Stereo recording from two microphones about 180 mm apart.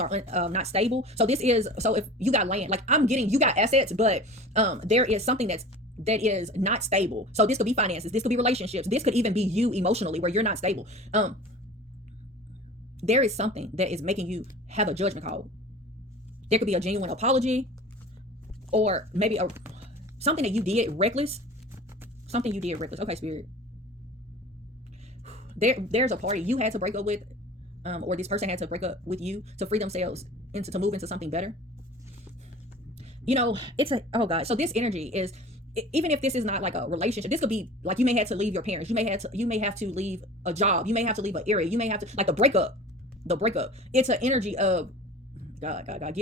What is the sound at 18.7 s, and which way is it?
Speech, 35° right (ahead or behind).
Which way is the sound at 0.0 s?
40° right (ahead or behind).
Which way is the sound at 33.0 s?
35° right (ahead or behind).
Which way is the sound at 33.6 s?
30° right (ahead or behind).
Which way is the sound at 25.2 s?
35° right (ahead or behind).